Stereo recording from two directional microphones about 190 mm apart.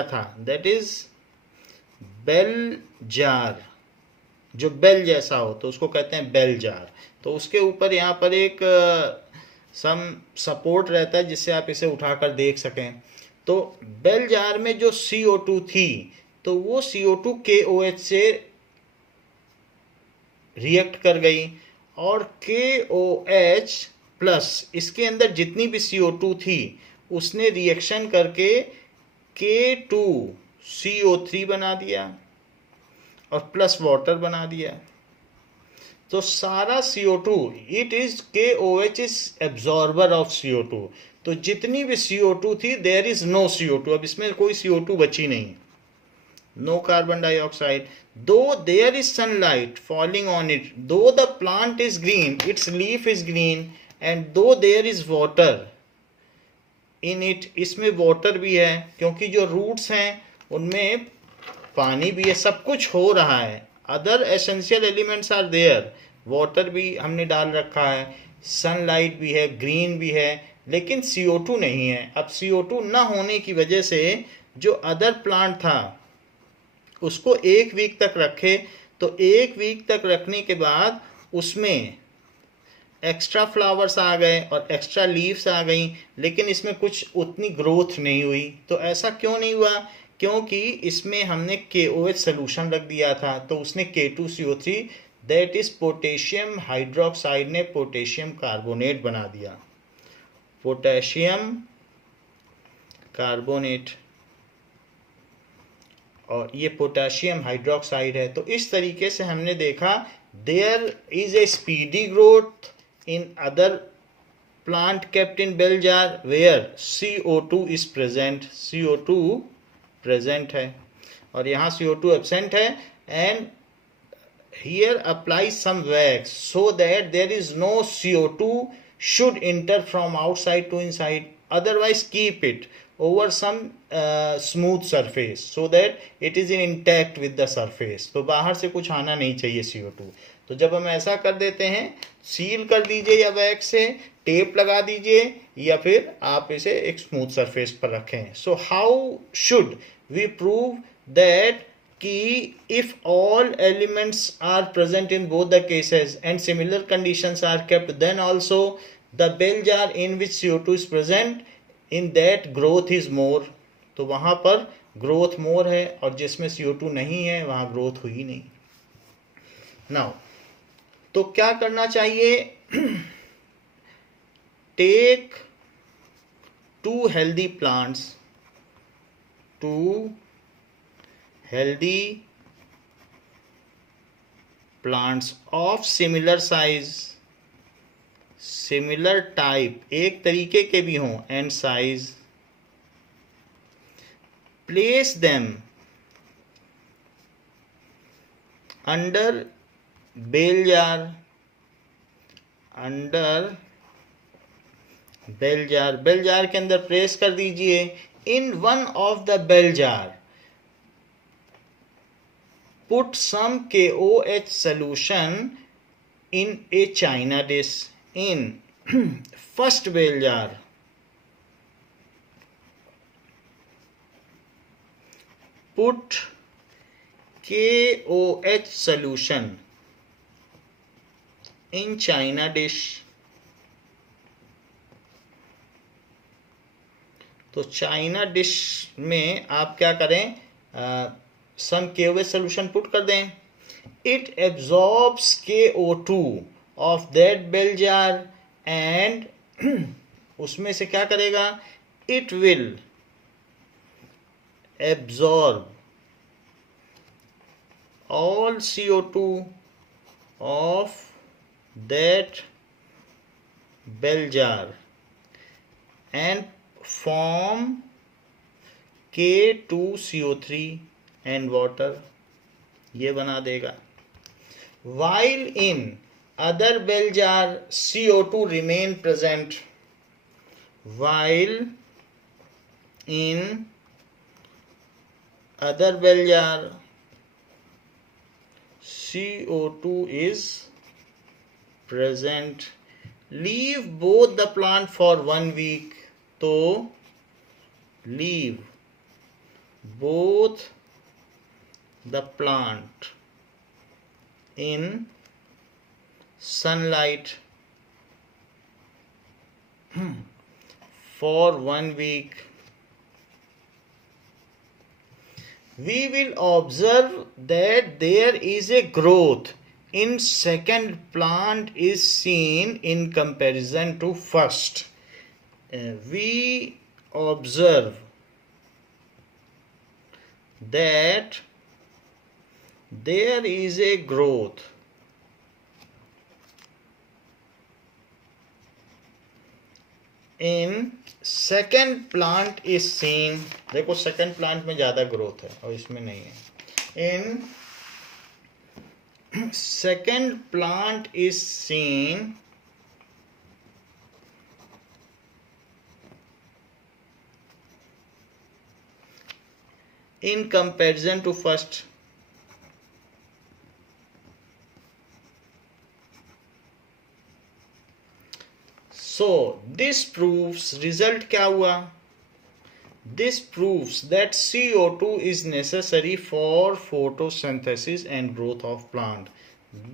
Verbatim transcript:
था, that is bell jar, जो bell जैसा हो तो उसको कहते हैं बेल जार। तो उसके ऊपर यहाँ पर एक सम सपोर्ट रहता है जिससे आप इसे उठाकर देख सकें। तो बेल जार में जो सी ओ टू थी तो वो सी ओ टू के ओ एच से रिएक्ट कर गई और के ओ एच प्लस इसके अंदर जितनी भी सी ओ टू थी उसने रिएक्शन करके के टू सी ओ थ्री बना दिया और प्लस वाटर बना दिया। तो सारा सी ओ टू, इट इज के O H is absorber of C O two. तो जितनी भी सी ओ टू थी there is no C O two, अब इसमें कोई सी ओ टू बची नहीं, नो कार्बन डाइऑक्साइड। दो there is sunlight falling on it, दो the plant is green, it's leaf is green, and दो there is water in it, इसमें water भी है क्योंकि जो रूट्स हैं उनमें पानी भी है, सब कुछ हो रहा है। Other essential elements are there, water भी हमने डाल रखा है, सनलाइट भी है, ग्रीन भी है, लेकिन सी ओ टू नहीं है। अब सी ओ टू ना होने की वजह से जो अदर प्लांट था उसको एक वीक तक रखे, तो एक वीक तक रखने के बाद उसमें एक्स्ट्रा फ्लावर्स आ गए और एक्स्ट्रा लीव्स आ गई, लेकिन इसमें कुछ उतनी ग्रोथ नहीं हुई। तो ऐसा क्यों नहीं हुआ? क्योंकि इसमें हमने के ओ एच सोल्यूशन रख दिया था, तो उसने के to C O three that is potassium hydroxide ने पोटेशियम कार्बोनेट बना दिया, पोटेशियम कार्बोनेट, और ये पोटेशियम हाइड्रोक्साइड है। तो इस तरीके से हमने देखा there is a speedy growth in other plant kept in bell jar where C O two is present, C O two present है और यहाँ C O two absent है, and here apply some wax so that there is no C O two should enter from outside to inside, otherwise keep it over some uh, smooth surface so that it is in intact with the surface। तो बाहर से कुछ आना नहीं चाहिए C O two। तो जब हम ऐसा कर देते हैं, सील कर दीजिए या वैक्स से टेप लगा दीजिए या फिर आप इसे एक स्मूथ सरफेस पर रखें। So how should we prove that कि if all elements are present in both the cases and similar conditions are kept, then also the bell jar in which C O two is present in that growth is more. तो वहाँ पर growth मोर है और जिसमें सी O two नहीं है वहाँ growth हुई नहीं। नाउ तो क्या करना चाहिए? Take to healthy plants, to healthy plants of similar size, similar type, एक तरीके के भी हों, and size, place them under bell jar, under bell jar, bell jar के अंदर प्रेस कर दीजिए। In one of the bell jar put some के O H solution in A China dish. In first bell jar put के O H solution in China dish। तो China dish में आप क्या करें, सम के ओ एच सोल्यूशन पुट कर दें। इट एब्जॉर्ब्स के O two of that bell jar and उसमें से क्या करेगा, it will absorb all C O two of that bell jar and form K two C O three and water, ये बना देगा। While in other bell jar C O two remain present, while in other bell jar C O two is present, leave both the plant for one week। तो leave both the plant in sunlight for one week। We will observe that there is a growth in second plant is seen in comparison to first। Uh, we observe that there is a growth in second plant is seen. देखो second plant में ज्यादा growth है और इसमें नहीं है। In second plant is seen in comparison to first. So this proves, result क्या हुआ, this proves that C O two is necessary for photosynthesis and growth of plant।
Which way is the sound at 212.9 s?
40° right (ahead or behind).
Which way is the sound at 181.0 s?
50° right (ahead or behind).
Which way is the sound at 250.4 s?
45° right (ahead or behind).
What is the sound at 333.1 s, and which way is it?
Speech, 50° right (ahead or behind).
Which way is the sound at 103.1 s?
50° right (ahead or behind).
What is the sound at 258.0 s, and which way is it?
Speech, 50° right (ahead or behind).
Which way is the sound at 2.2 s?
55° right (ahead or behind).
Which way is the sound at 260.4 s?
50° right (ahead or behind).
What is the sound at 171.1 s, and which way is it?
Speech, 50° right (ahead or behind).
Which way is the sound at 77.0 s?
50° right (ahead or behind).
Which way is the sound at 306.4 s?
50° right (ahead or behind).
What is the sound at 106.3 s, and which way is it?
Speech, 50° right (ahead or behind).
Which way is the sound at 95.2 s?
45° right (ahead or behind).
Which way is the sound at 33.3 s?
50° right (ahead or behind).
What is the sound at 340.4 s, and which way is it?
Speech, 50° right (ahead or behind).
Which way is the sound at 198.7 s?
45° right (ahead or behind).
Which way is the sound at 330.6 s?
50° right (ahead or behind).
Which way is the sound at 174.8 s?
50° right (ahead or behind).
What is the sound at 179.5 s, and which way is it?
Speech, 50° right (ahead or behind).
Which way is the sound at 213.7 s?
40° right (ahead or behind).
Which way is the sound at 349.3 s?
50° right (ahead or behind).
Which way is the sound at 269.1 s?
45° right (ahead or behind).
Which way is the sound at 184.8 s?
45° right (ahead or behind).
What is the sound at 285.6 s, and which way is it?
Speech, 50° right (ahead or behind).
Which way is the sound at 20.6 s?
45° right (ahead or behind).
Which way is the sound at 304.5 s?
50° right (ahead or behind).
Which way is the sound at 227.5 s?
55° right (ahead or behind).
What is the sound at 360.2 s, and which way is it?
Speech, 50° right (ahead or behind).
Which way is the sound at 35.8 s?
45° right (ahead or behind).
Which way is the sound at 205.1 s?
50° right (ahead or behind).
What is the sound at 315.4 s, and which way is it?
Speech, 45° right (ahead or behind).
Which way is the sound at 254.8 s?
45° right (ahead or behind).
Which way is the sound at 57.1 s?
50° right (ahead or behind).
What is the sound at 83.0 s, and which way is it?
Speech, 50° right (ahead or behind).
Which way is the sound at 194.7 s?
50° right (ahead or behind).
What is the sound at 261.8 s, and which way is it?
Speech, 50° right (ahead or behind).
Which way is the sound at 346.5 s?
50° right (ahead or behind).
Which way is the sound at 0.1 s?
50° right (ahead or behind).